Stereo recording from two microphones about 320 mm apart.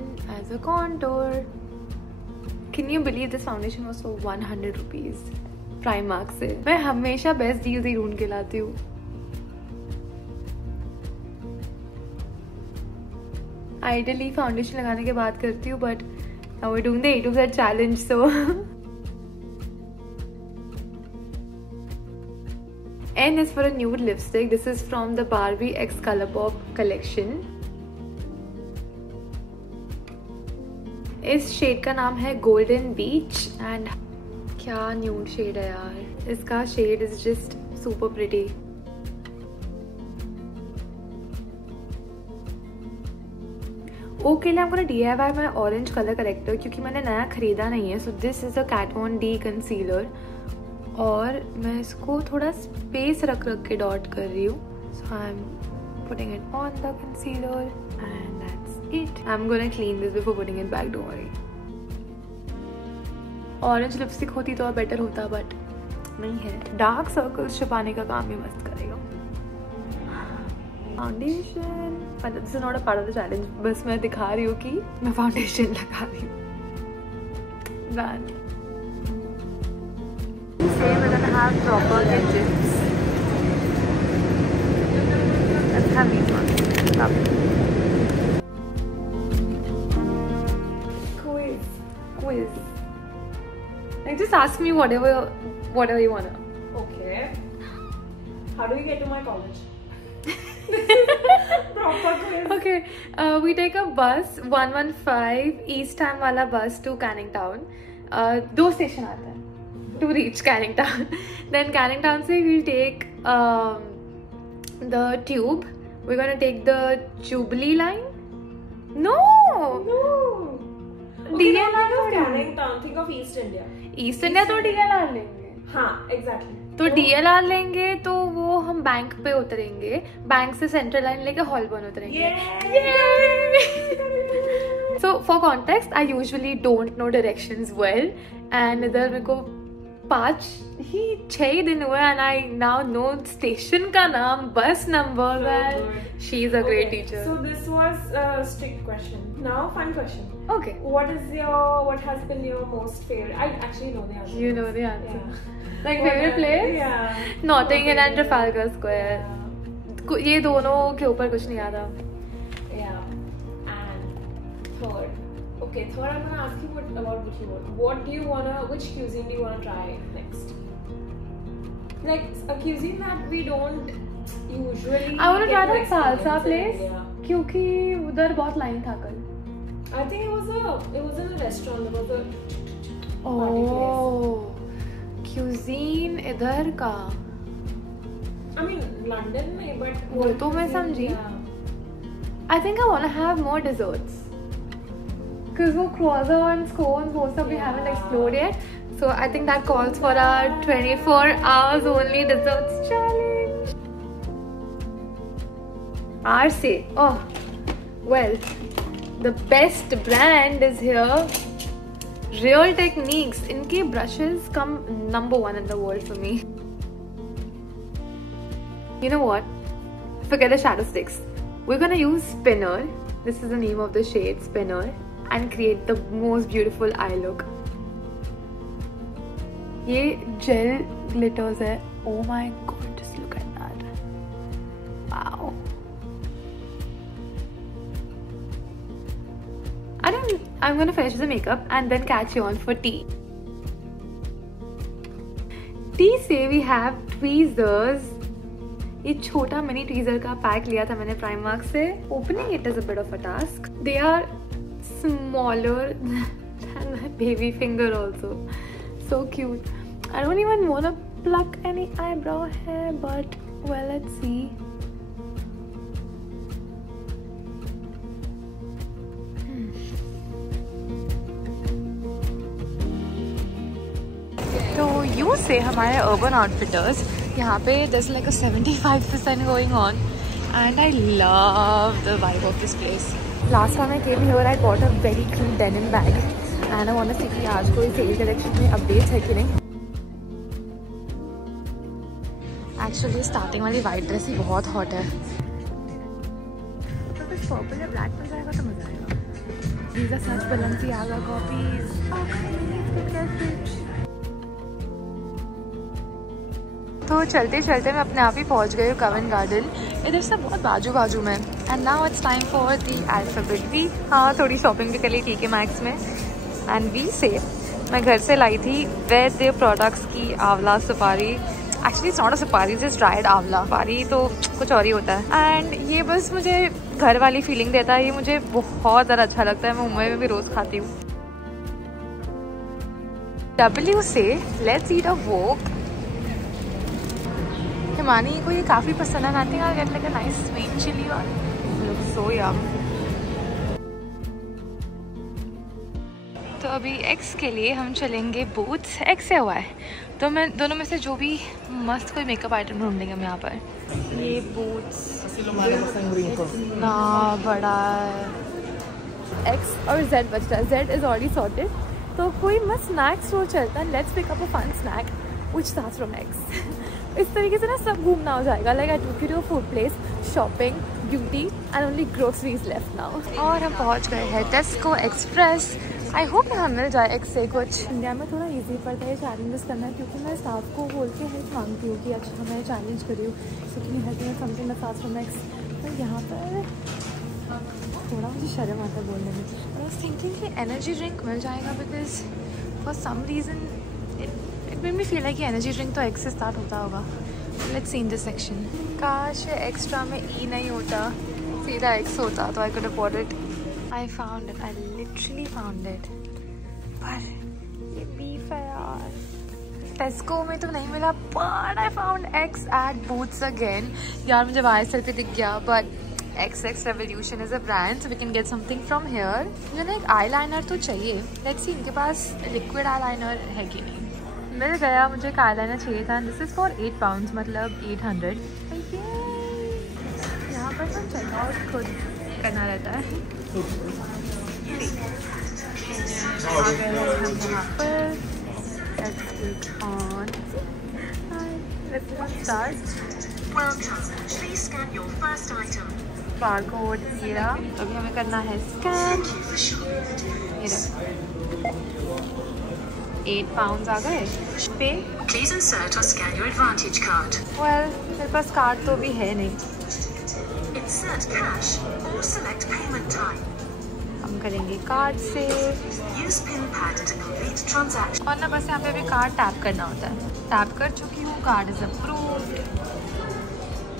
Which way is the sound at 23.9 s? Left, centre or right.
Centre.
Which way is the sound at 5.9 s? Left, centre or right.
Centre.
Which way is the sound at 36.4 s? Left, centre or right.
Centre.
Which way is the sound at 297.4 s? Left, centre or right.
Centre.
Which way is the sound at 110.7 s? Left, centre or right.
Centre.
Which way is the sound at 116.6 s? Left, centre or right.
Centre.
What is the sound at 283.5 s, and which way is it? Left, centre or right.
A woman's voice, centre.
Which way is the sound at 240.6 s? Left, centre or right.
Centre.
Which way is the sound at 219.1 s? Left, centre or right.
Centre.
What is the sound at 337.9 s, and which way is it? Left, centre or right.
A woman's voice, centre.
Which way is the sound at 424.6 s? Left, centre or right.
Centre.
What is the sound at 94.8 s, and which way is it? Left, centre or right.
A woman's voice, centre.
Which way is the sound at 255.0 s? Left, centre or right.
Centre.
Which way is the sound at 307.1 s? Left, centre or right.
Centre.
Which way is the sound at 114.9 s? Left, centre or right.
Centre.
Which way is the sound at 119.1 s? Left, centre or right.
Centre.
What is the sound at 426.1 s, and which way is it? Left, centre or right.
A woman's voice, centre.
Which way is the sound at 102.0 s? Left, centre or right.
Centre.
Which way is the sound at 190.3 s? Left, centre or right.
Centre.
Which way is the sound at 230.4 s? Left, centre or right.
Centre.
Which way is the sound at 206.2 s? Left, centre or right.
Centre.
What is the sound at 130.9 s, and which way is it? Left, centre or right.
A woman's voice, centre.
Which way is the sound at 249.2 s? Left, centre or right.
Centre.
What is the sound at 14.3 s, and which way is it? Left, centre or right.
A woman's voice, centre.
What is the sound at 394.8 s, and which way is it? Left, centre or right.
A woman's voice, centre.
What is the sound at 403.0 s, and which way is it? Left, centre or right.
A woman's voice, centre.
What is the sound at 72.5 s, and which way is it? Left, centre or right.
A woman's voice, centre.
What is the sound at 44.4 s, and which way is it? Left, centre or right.
A woman's voice, centre.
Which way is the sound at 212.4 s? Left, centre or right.
Centre.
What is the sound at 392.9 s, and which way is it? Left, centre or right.
A woman's voice, centre.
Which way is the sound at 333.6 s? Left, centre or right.
Centre.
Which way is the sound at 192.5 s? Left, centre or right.
Centre.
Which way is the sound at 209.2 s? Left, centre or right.
Centre.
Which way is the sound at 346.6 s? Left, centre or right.
Centre.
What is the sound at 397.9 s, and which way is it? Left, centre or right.
A woman's voice, centre.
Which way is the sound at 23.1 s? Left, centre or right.
Centre.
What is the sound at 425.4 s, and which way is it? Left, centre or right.
A woman's voice, centre.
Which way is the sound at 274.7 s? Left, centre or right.
Centre.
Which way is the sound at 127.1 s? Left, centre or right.
Centre.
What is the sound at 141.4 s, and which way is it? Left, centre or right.
A woman's voice, centre.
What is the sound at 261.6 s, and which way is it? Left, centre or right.
Speech, centre.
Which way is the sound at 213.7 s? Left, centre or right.
Centre.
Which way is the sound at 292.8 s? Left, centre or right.
Centre.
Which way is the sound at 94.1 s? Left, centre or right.
Centre.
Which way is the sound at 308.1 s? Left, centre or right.
Centre.